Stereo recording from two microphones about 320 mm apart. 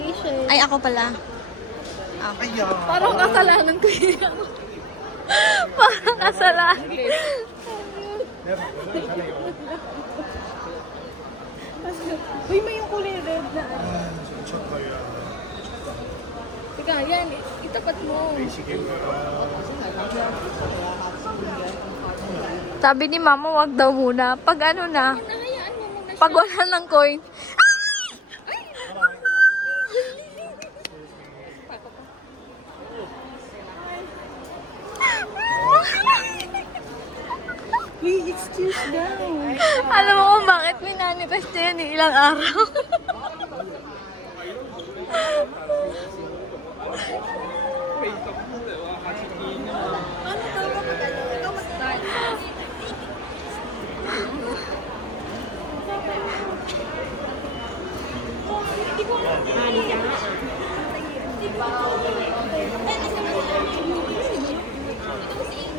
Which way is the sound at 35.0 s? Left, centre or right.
Centre.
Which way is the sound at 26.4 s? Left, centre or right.
Centre.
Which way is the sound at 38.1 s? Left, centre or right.
Centre.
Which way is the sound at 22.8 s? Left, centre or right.
Centre.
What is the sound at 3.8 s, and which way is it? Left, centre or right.
Speech, centre.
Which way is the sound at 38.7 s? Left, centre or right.
Centre.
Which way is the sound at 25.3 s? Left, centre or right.
Left.